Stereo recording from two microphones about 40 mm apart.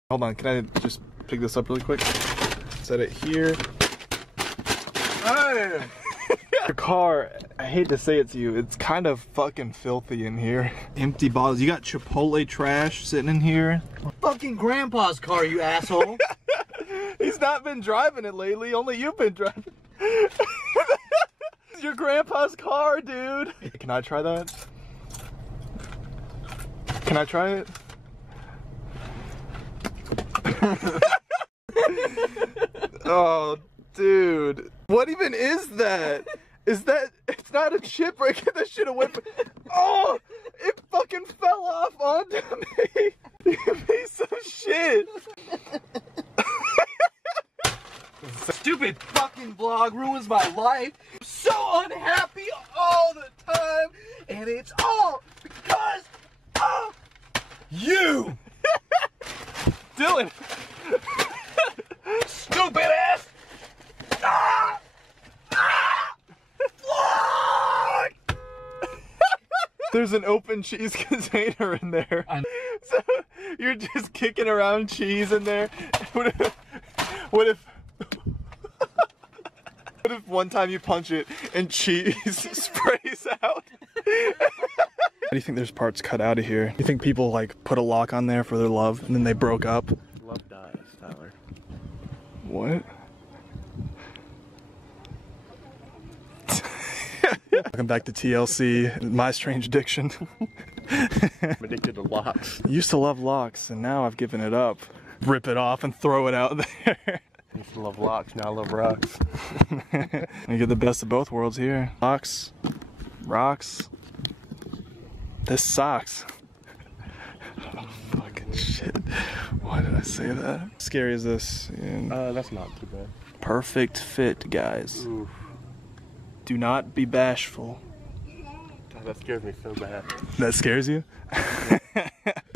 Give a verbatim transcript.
Hold on, can I just pick this up really quick? Set it here. Hey! The car, I hate to say it to you, it's kind of fucking filthy in here. Empty bottles. You got Chipotle trash sitting in here. Fucking grandpa's car, you asshole. He's not been driving it lately, only you've been driving. It's your grandpa's car, dude. Can I try that? Can I try it? Oh, dude. What even is that? Is that, it's not a chip right? Get that shit away from, oh, it fucking fell off onto me. You piece of shit. Stupid fucking vlog ruins my life. I'm so unhappy all the time. And it's all because of you. Dylan. Stupid ass. Ah! There's an open cheese container in there. I'm so you're just kicking around cheese in there. What if, what if, what if one time you punch it and cheese sprays out? Do you think there's parts cut out of here? You think people like put a lock on there for their love and then they broke up? Love dies, Tyler. What? Welcome back to T L C, My Strange Addiction. I'm addicted to locks. I used to love locks and now I've given it up. Rip it off and throw it out there. I used to love locks, now I love rocks. You get the best of both worlds here. Locks, rocks. This sucks. Oh, fucking shit. Why did I say that? How scary is this? And uh, that's not too bad. Perfect fit, guys. Oof. Do not be bashful. That scares me so bad. That scares you?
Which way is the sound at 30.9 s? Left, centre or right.
Centre.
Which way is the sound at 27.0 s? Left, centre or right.
Centre.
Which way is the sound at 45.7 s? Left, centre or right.
Centre.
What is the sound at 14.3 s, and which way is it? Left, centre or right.
Speech, centre.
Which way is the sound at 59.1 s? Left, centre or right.
Centre.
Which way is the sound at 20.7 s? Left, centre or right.
Centre.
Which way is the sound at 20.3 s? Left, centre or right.
Left.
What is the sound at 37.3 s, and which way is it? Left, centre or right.
Speech, left.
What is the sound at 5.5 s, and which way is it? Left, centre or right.
Speech, centre.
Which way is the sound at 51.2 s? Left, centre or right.
Centre.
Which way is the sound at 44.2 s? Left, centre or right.
Left.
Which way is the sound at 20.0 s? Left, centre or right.
Left.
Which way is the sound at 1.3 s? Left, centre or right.
Centre.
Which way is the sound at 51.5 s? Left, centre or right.
Centre.